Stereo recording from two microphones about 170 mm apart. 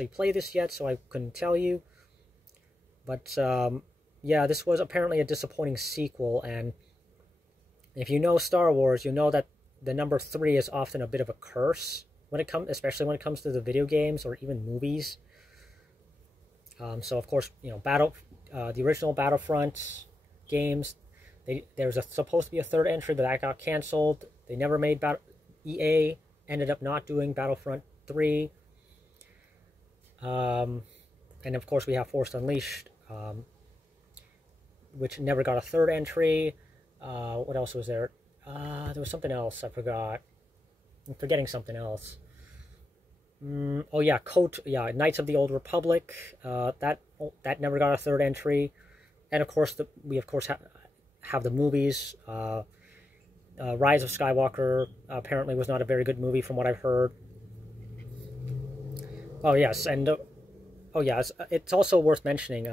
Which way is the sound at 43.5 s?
15° right (ahead or behind).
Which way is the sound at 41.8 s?
10° right (ahead or behind).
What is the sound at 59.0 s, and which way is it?
Speech, 5° right (ahead or behind).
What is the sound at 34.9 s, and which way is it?
Speech, 5° right (ahead or behind).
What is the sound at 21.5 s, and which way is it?
Speech, 10° right (ahead or behind).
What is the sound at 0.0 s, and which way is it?
Speech, centre (ahead or behind).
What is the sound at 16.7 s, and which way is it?
Speech, centre (ahead or behind).